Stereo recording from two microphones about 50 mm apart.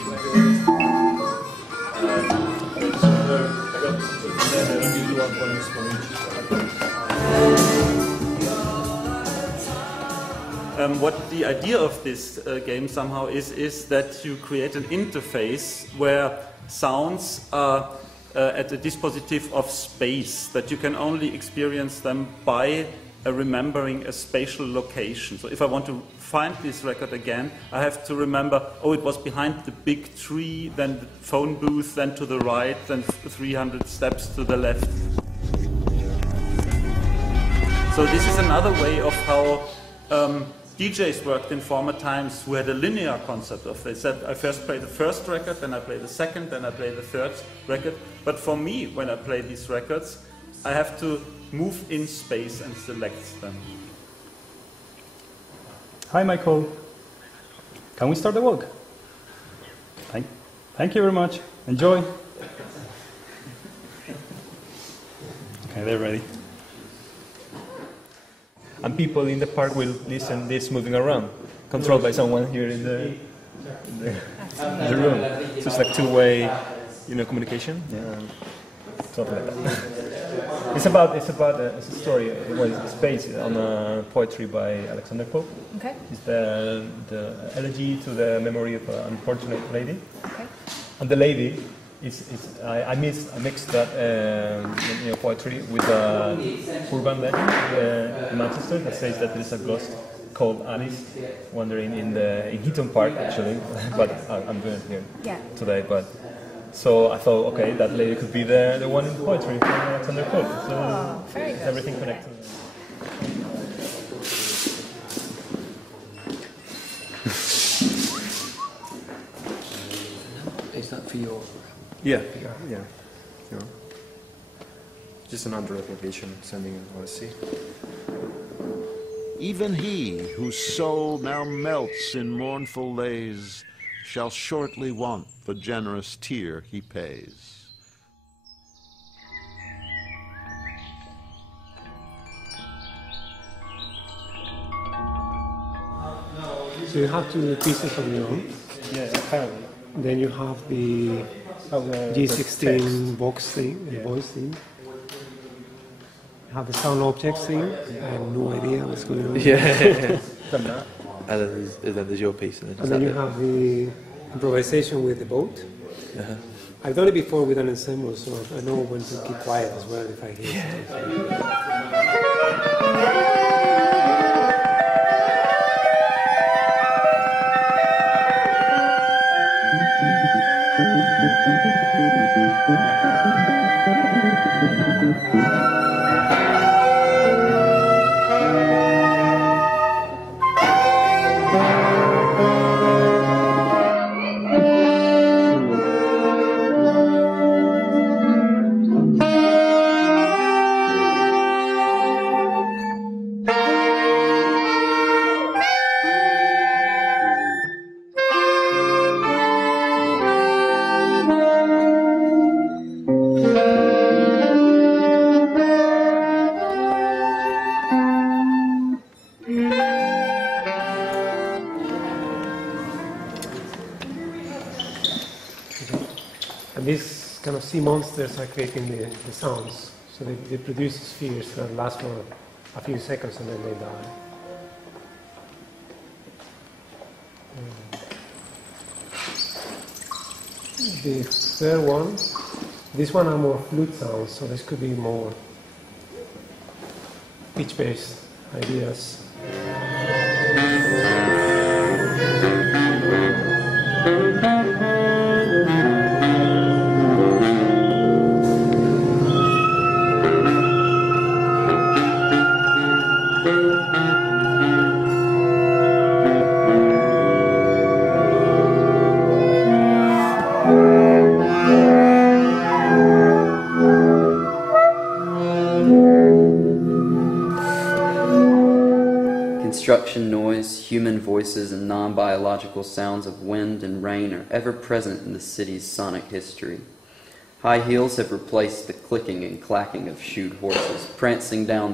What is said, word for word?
Um, what the idea of this uh, game somehow is, is that you create an interface where sounds are uh, at a dispositive of space, that you can only experience them by uh, remembering a spatial location. So if I want to find this record again, I have to remember, oh, it was behind the big tree, then the phone booth, then to the right, then three hundred steps to the left. So this is another way of how um, D Js worked in former times, who had a linear concept of they said, I first play the first record, then I play the second, then I play the third record. But for me, when I play these records, I have to move in space and select them. Hi, Michael. Can we start the walk? Thank, thank you very much. Enjoy. Okay, they're ready. And people in the park will listen this moving around, controlled by someone here in the, in the, in the room. So it's like two-way, you know, communication. Yeah, something like that. It's about it's about a, it's a story. Well, it's based on a poetry by Alexander Pope. Okay. It's the the elegy to the memory of an unfortunate lady. Okay. And the lady. It's, it's, I, I, mixed, I mixed that um, you know, poetry with an urban legend uh, in Manchester that says that there is a ghost called Alice wandering in the in Heaton Park, actually, but I, I'm doing it here yeah. today. But so I thought, okay, that lady could be the the one in poetry from Alexander Pope. So oh, very good. Everything connected. Is that for your? Yeah, yeah, yeah. yeah. Just an Android application sending an O S C. Even he whose soul now melts in mournful lays shall shortly want the generous tear he pays. So you have two pieces of your own. Yeah, apparently. Then you have the G sixteen box thing, the yeah. voice thing. You have the sound objects thing. Yeah. I have no idea what's going on. Yeah. And then there's, and then there's your piece. And then, and then you it. have the improvisation with the boat. Uh-huh. I've done it before with an ensemble, so I know when to keep quiet as well if I hear yeah. These kind of sea monsters are creating the, the sounds. So they, they produce spheres that last for a few seconds and then they die. The third one, this one are more flute sounds, so this could be more pitch-based ideas. Construction noise, human voices, and non-biological sounds of wind and rain are ever present in the city's sonic history. High heels have replaced the clicking and clacking of shoed horses, prancing down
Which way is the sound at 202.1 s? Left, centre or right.
Centre.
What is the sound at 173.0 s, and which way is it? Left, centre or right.
Music, left.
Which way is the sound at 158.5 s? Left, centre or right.
Right.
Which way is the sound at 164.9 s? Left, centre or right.
Centre.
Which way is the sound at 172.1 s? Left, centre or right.
Centre.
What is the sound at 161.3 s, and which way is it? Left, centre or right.
A man's voice, left.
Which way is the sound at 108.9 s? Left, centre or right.
Centre.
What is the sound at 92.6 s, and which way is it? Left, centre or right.
Speech, centre.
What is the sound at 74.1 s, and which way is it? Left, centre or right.
Speech, centre.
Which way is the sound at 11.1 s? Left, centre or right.
Centre.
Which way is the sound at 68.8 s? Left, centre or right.
Centre.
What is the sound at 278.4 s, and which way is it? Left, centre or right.
Speech, centre.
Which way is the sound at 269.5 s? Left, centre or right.
Centre.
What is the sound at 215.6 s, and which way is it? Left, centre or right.
Wind instrument, centre.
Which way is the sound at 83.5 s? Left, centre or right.
Centre.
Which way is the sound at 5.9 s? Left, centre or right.
Centre.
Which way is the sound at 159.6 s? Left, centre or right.
Left.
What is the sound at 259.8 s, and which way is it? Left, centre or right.
Music, centre.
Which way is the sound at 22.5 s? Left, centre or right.
Centre.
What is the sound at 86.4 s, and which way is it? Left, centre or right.
Speech, centre.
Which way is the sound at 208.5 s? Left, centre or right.
Centre.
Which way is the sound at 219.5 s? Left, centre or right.
Centre.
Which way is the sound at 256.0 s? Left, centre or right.
Centre.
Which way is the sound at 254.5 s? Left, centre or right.
Centre.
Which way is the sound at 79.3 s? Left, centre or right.
Centre.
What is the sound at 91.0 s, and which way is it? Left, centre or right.
Speech, centre.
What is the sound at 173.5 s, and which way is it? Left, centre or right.
Music, centre.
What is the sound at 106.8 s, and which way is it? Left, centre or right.
Speech, centre.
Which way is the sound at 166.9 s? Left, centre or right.
Centre.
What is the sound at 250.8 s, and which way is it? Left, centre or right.
Music, centre.